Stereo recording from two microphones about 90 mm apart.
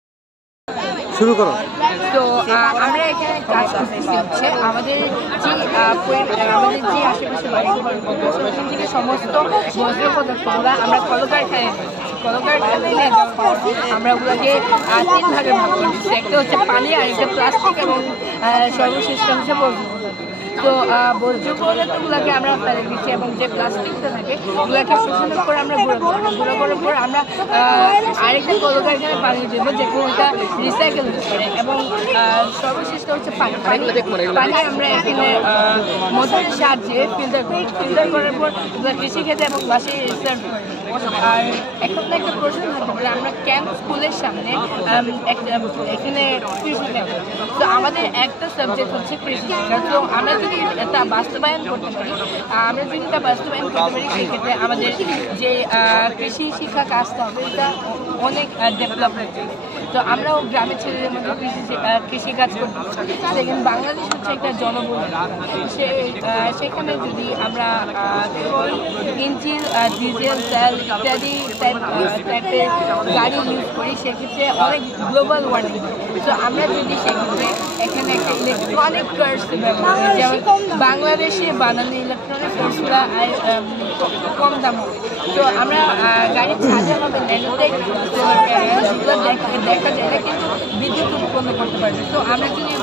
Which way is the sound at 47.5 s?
20° left (ahead or behind).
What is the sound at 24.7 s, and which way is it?
Speech, 25° left (ahead or behind).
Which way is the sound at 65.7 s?
25° left (ahead or behind).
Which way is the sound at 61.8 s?
25° left (ahead or behind).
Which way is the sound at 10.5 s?
15° left (ahead or behind).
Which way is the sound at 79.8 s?
20° left (ahead or behind).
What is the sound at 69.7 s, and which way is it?
Speech, 25° left (ahead or behind).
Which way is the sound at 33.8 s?
10° left (ahead or behind).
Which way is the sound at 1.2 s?
30° left (ahead or behind).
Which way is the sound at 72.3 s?
25° left (ahead or behind).